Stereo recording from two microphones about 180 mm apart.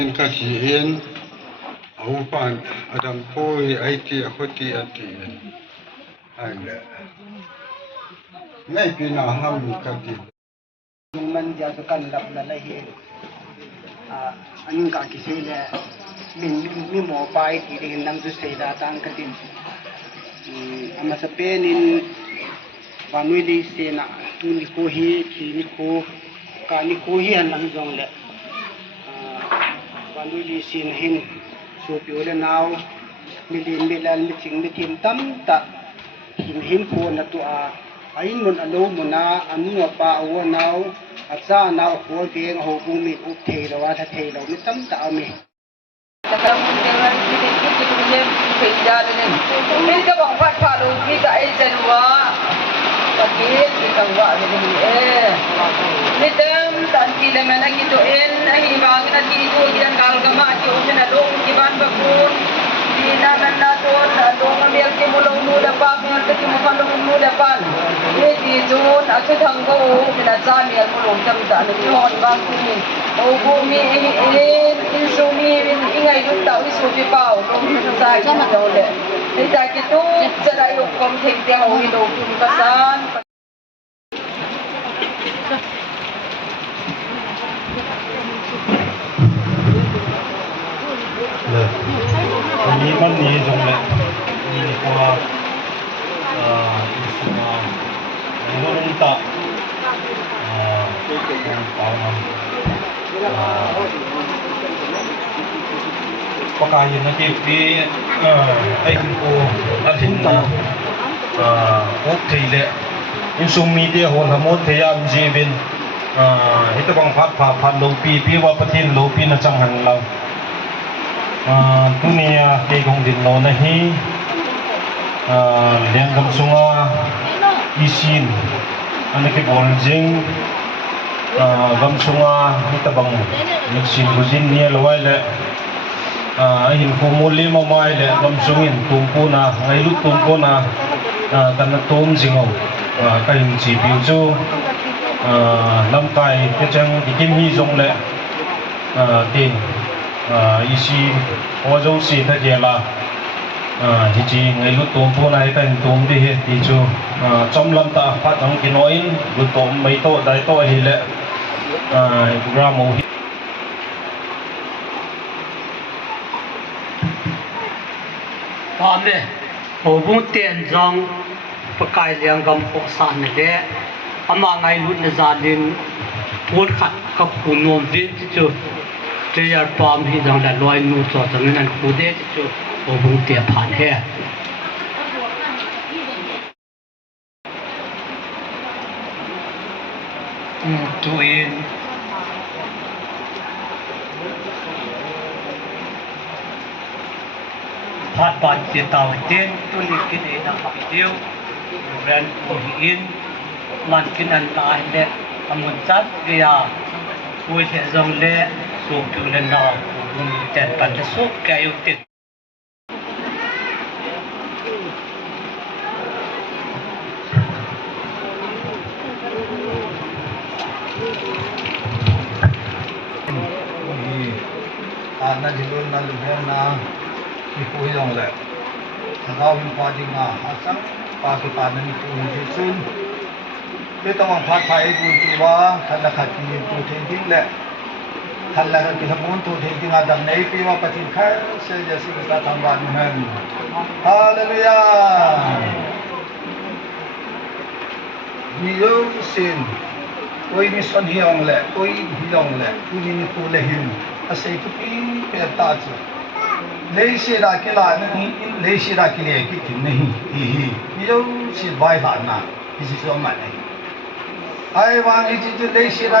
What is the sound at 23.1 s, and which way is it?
Speech, 65° right (ahead or behind).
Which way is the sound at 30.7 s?
40° right (ahead or behind).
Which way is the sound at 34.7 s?
45° right (ahead or behind).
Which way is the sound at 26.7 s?
45° right (ahead or behind).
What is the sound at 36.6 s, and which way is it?
Speech, 45° right (ahead or behind).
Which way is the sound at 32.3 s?
60° right (ahead or behind).